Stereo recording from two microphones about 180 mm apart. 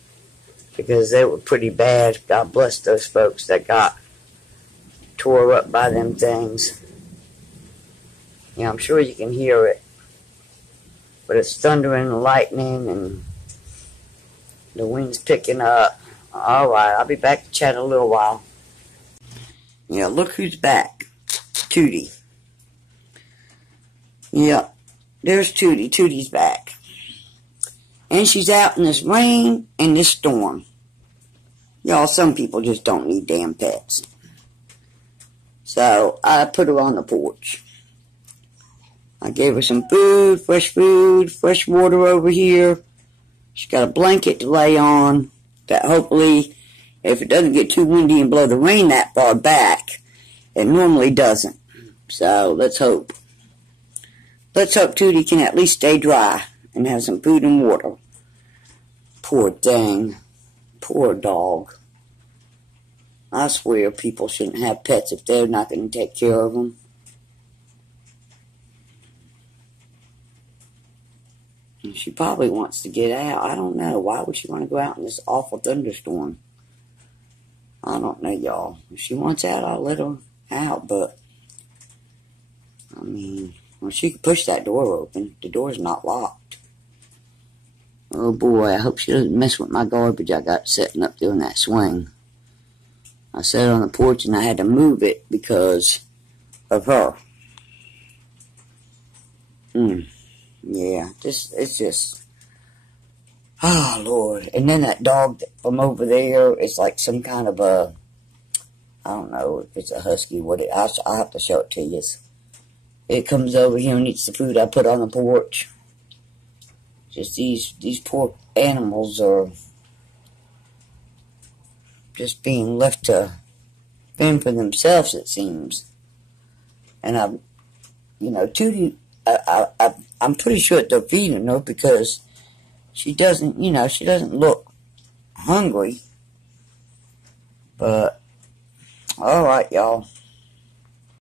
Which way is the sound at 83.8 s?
20° right (ahead or behind).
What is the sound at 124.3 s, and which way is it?
Speech, 25° right (ahead or behind).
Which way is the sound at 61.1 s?
15° right (ahead or behind).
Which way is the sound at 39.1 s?
20° right (ahead or behind).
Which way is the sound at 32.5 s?
20° right (ahead or behind).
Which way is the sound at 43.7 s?
20° right (ahead or behind).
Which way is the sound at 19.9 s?
10° right (ahead or behind).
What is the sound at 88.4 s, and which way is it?
Speech, 20° right (ahead or behind).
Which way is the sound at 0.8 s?
5° left (ahead or behind).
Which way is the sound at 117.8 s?
30° right (ahead or behind).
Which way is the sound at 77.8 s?
15° right (ahead or behind).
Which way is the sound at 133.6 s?
25° left (ahead or behind).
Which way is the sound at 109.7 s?
30° right (ahead or behind).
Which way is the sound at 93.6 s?
30° right (ahead or behind).